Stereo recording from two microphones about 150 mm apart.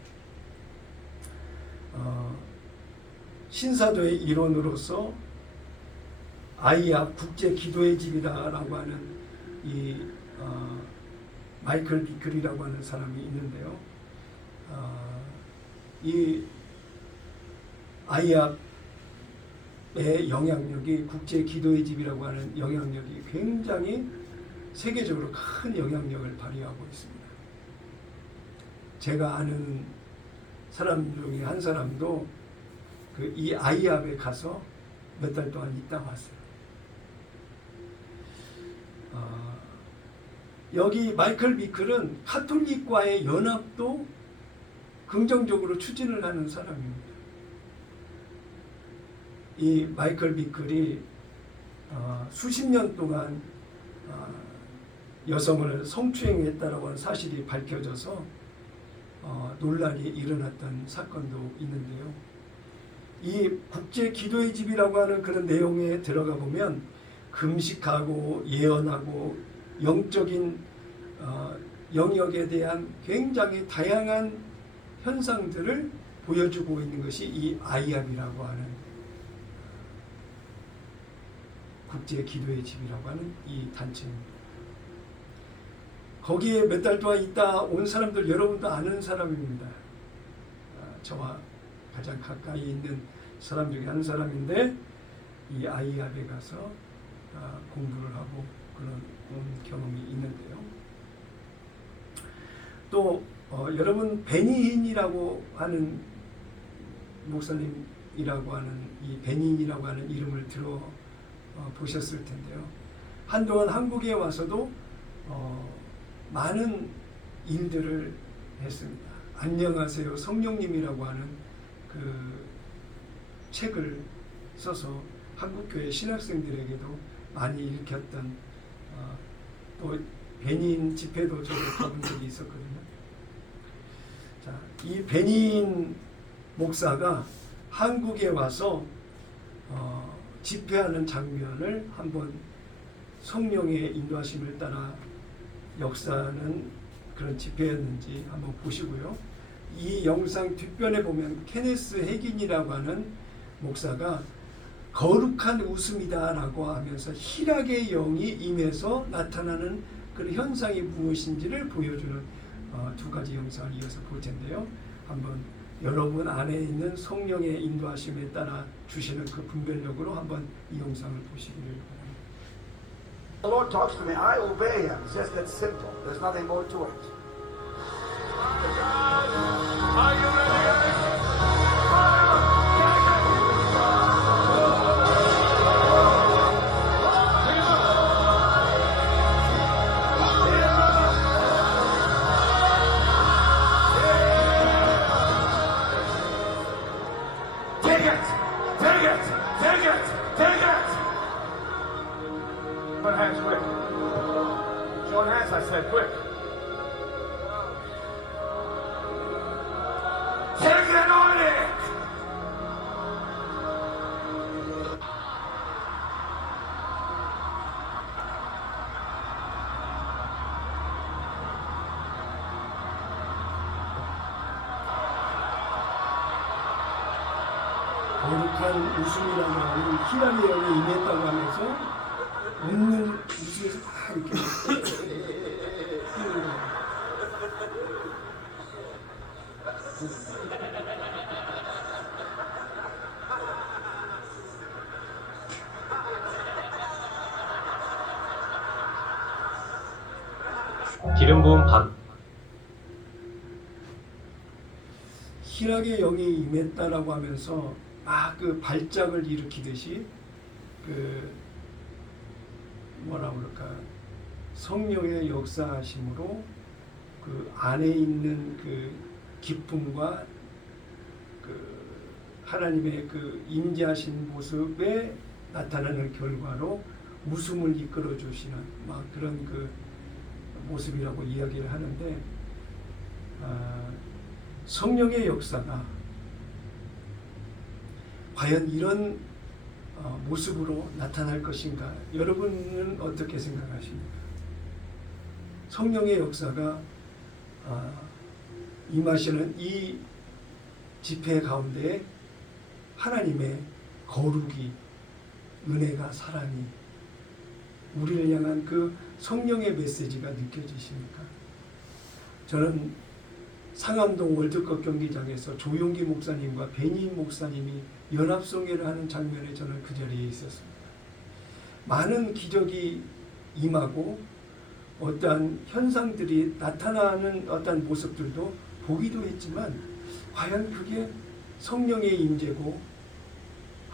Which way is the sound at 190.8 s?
30° right (ahead or behind).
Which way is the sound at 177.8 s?
30° right (ahead or behind).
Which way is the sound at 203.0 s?
30° right (ahead or behind).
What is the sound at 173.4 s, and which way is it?
A man's voice, 30° right (ahead or behind).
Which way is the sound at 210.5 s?
30° right (ahead or behind).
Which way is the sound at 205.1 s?
30° right (ahead or behind).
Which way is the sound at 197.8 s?
30° right (ahead or behind).